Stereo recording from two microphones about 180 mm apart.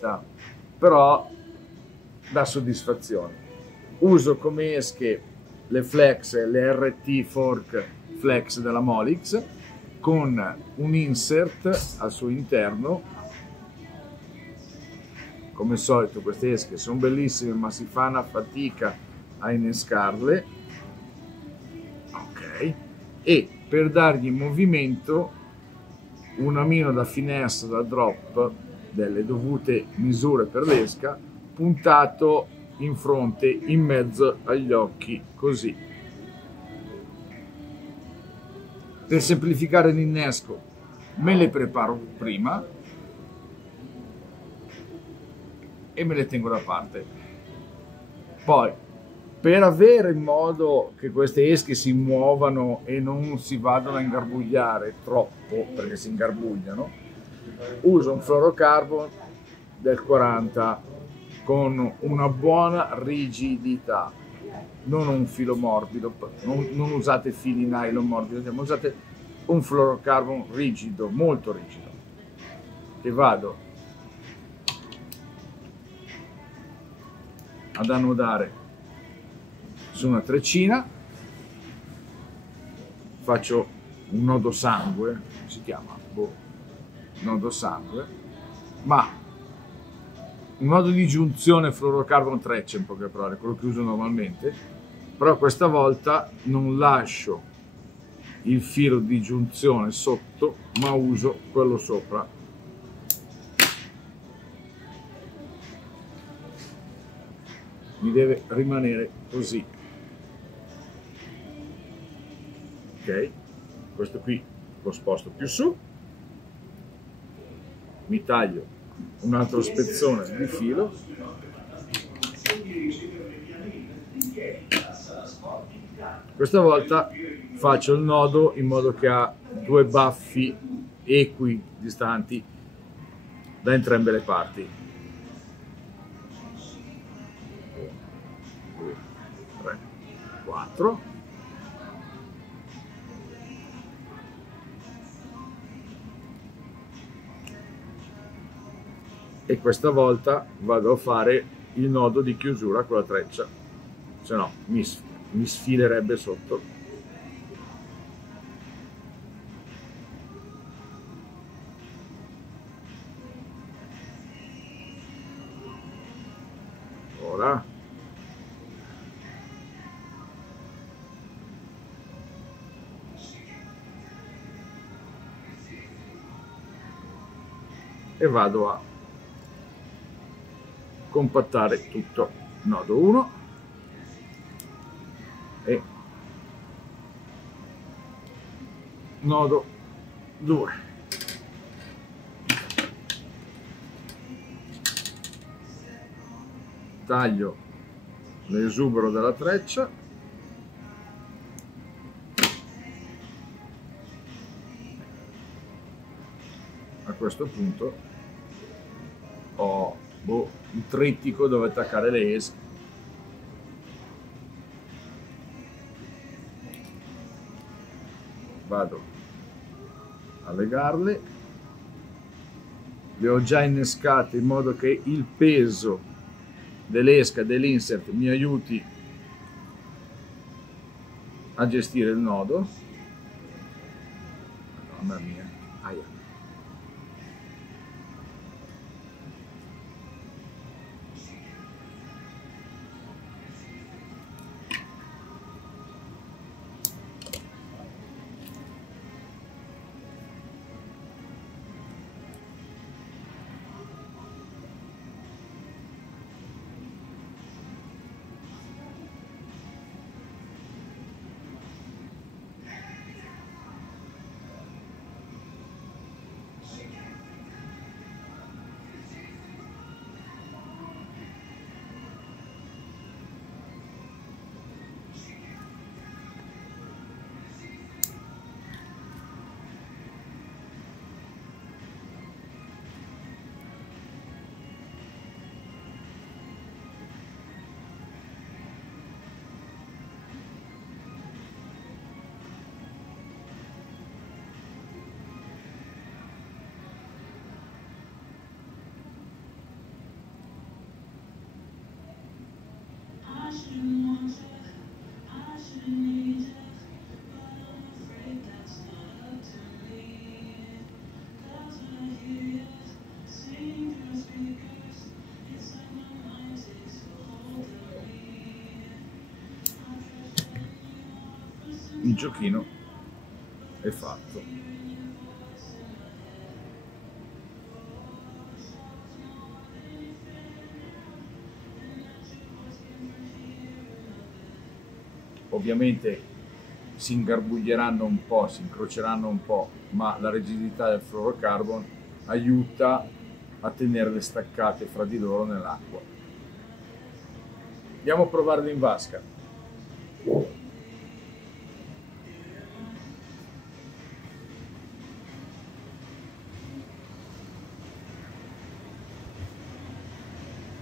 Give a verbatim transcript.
però dà soddisfazione. Uso come esche le flex, le R T Fork Flex della Molex, con un insert al suo interno. Come al solito queste esche sono bellissime, ma si fa una fatica a innescarle. Ok, e per dargli movimento un amino da finestra, da drop, delle dovute misure per l'esca, puntato in fronte, in mezzo agli occhi, così. Per semplificare l'innesco me le preparo prima e me le tengo da parte. Poi, per avere in modo che queste esche si muovano e non si vadano a ingarbugliare troppo, perché si ingarbugliano, uso un fluorocarbon del quaranta con una buona rigidità, non un filo morbido, non, non usate fili nylon morbido, usate un fluorocarbon rigido, molto rigido, che vado ad annodare su una treccina, faccio un nodo sangue, si chiama boh, nodo sangue, ma un nodo di giunzione fluorocarbon treccia, in poche parole, quello che uso normalmente, però questa volta non lascio il filo di giunzione sotto, ma uso quello sopra. Mi deve rimanere così. Ok, questo qui lo sposto più su, mi taglio un altro spezzone di filo questa volta faccio il nodo in modo che ha due baffi equi distanti da entrambe le parti. due, tre, quattro. E questa volta vado a fare il nodo di chiusura con la treccia, se no mi, mi sfilerebbe sotto. Ora e vado a compattare tutto. Nodo uno, e nodo due. Taglio l'esubero della treccia, a questo punto ho boh, un trittico dove attaccare le esche. Vado a legarle, le ho già innescate in modo che il peso dell'esca, dell'insert mi aiuti a gestire il nodo. Mamma mia, aia. Il giochino è fatto. Ovviamente si ingarbuglieranno un po', si incroceranno un po', ma la rigidità del fluorocarbon aiuta a tenerle staccate fra di loro nell'acqua. Andiamo a provarle in vasca.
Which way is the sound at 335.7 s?
Centre (ahead or behind).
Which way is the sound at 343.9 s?
Centre (ahead or behind).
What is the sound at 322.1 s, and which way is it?
Speech, centre (ahead or behind).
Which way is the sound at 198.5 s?
5° right (ahead or behind).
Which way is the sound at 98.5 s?
Centre (ahead or behind).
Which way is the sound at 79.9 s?
10° right (ahead or behind).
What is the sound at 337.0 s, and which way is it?
Speech, centre (ahead or behind).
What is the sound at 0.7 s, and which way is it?
Speech, centre (ahead or behind).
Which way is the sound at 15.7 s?
5° right (ahead or behind).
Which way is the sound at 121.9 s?
40° left (ahead or behind).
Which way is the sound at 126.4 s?
5° right (ahead or behind).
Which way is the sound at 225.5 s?
Centre (ahead or behind).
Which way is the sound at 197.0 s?
Centre (ahead or behind).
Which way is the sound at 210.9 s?
Centre (ahead or behind).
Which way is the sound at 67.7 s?
Centre (ahead or behind).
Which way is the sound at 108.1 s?
15° right (ahead or behind).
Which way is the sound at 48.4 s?
5° left (ahead or behind).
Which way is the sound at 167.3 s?
5° right (ahead or behind).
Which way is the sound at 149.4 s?
5° right (ahead or behind).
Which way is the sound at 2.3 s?
Centre (ahead or behind).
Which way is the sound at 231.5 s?
5° right (ahead or behind).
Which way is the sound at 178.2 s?
5° right (ahead or behind).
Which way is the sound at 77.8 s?
Centre (ahead or behind).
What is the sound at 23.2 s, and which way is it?
Speech, centre (ahead or behind).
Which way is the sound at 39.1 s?
Centre (ahead or behind).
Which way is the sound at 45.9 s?
Centre (ahead or behind).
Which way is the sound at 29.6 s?
10° right (ahead or behind).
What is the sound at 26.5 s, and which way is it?
Speech, centre (ahead or behind).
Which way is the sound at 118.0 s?
5° right (ahead or behind).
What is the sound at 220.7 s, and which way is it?
Speech, centre (ahead or behind).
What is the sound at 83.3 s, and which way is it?
Speech, 5° right (ahead or behind).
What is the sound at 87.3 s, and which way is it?
Speech, 5° right (ahead or behind).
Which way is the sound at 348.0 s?
5° right (ahead or behind).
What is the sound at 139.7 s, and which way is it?
Speech, centre (ahead or behind).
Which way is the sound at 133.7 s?
Centre (ahead or behind).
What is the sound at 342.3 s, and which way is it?
Speech, centre (ahead or behind).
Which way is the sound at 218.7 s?
5° left (ahead or behind).